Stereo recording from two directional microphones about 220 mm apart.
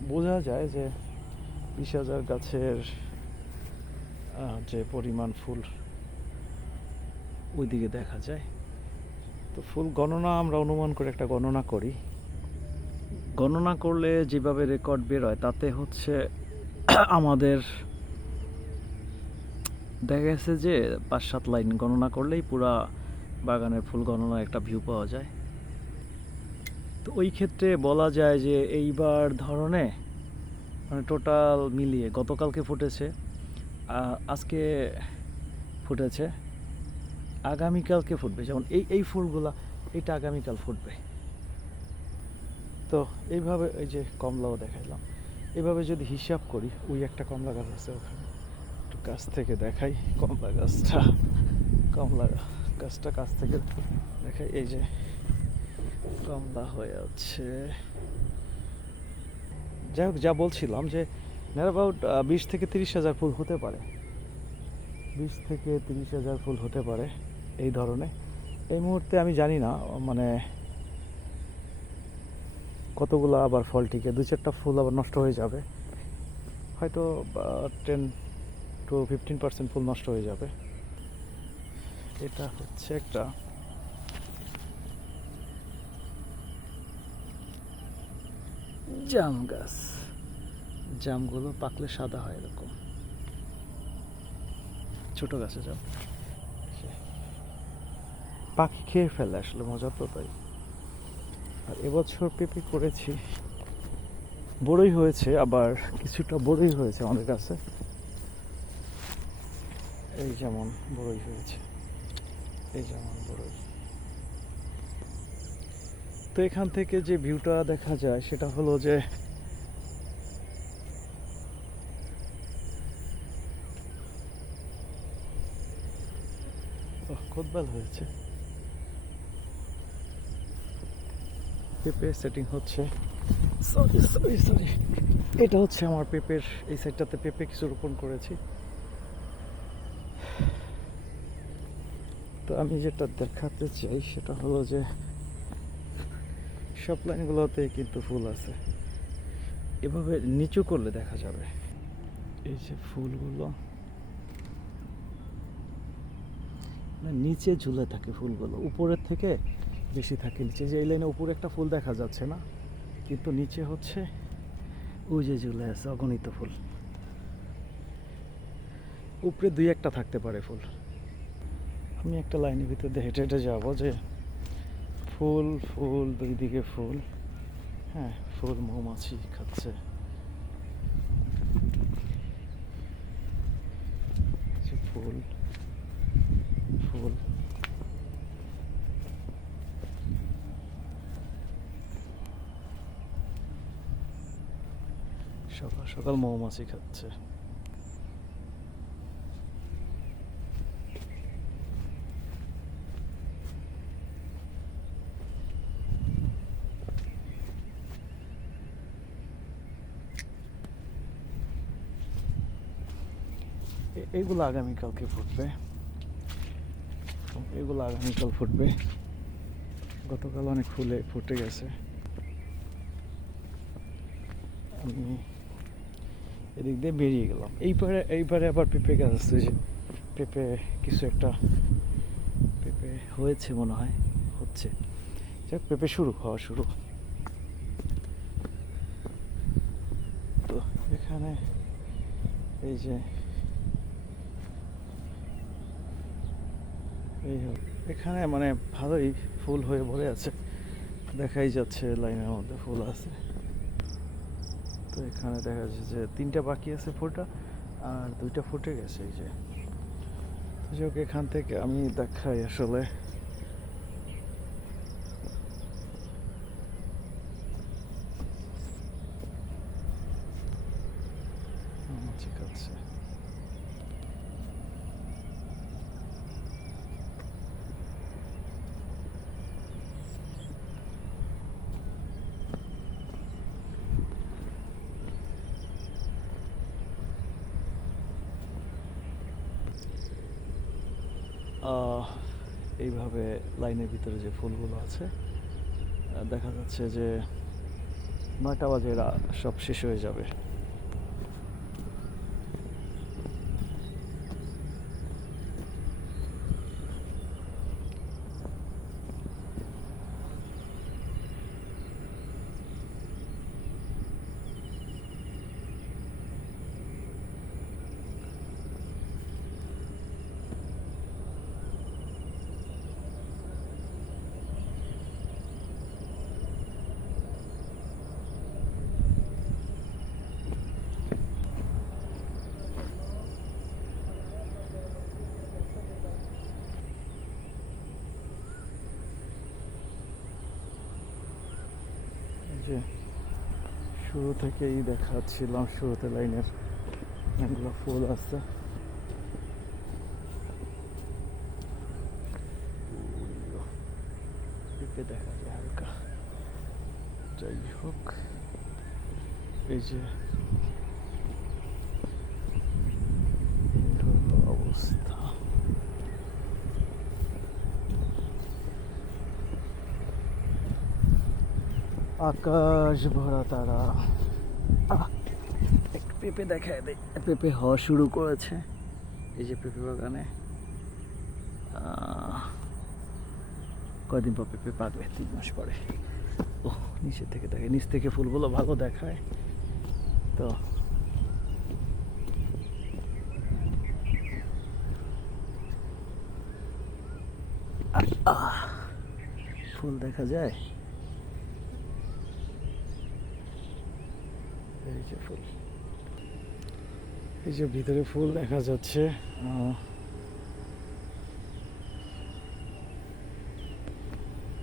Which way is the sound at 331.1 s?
45° left (ahead or behind).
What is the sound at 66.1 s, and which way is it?
Speech, 5° left (ahead or behind).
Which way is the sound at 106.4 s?
20° left (ahead or behind).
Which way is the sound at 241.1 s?
Centre (ahead or behind).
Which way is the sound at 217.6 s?
5° right (ahead or behind).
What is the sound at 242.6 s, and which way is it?
Speech, centre (ahead or behind).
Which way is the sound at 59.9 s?
Centre (ahead or behind).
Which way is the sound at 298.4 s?
10° left (ahead or behind).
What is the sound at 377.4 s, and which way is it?
Speech, 25° left (ahead or behind).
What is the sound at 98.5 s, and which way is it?
Speech, 10° left (ahead or behind).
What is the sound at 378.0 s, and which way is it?
Speech, 10° left (ahead or behind).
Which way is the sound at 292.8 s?
Centre (ahead or behind).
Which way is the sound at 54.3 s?
Centre (ahead or behind).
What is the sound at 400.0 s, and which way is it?
Speech, 10° left (ahead or behind).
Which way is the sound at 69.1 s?
10° left (ahead or behind).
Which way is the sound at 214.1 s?
5° right (ahead or behind).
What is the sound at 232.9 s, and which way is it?
Speech, centre (ahead or behind).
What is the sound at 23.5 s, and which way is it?
Speech, centre (ahead or behind).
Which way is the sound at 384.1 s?
5° left (ahead or behind).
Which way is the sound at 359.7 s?
Centre (ahead or behind).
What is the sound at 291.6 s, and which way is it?
Cricket, centre (ahead or behind).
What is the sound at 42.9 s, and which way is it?
Speech, centre (ahead or behind).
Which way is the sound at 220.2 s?
10° left (ahead or behind).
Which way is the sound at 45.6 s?
Centre (ahead or behind).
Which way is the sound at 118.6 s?
5° right (ahead or behind).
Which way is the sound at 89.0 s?
10° left (ahead or behind).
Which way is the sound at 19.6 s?
5° left (ahead or behind).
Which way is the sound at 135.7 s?
5° left (ahead or behind).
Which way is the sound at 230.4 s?
10° right (ahead or behind).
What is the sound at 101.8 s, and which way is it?
Speech, 10° left (ahead or behind).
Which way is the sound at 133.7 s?
20° left (ahead or behind).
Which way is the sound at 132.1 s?
Centre (ahead or behind).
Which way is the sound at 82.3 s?
5° right (ahead or behind).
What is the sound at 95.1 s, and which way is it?
Speech, centre (ahead or behind).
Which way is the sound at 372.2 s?
15° left (ahead or behind).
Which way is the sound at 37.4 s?
Centre (ahead or behind).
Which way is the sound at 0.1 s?
5° left (ahead or behind).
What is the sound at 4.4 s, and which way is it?
Speech, centre (ahead or behind).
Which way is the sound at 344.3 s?
10° left (ahead or behind).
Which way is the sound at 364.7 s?
10° left (ahead or behind).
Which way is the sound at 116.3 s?
Centre (ahead or behind).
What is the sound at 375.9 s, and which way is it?
Speech, 10° left (ahead or behind).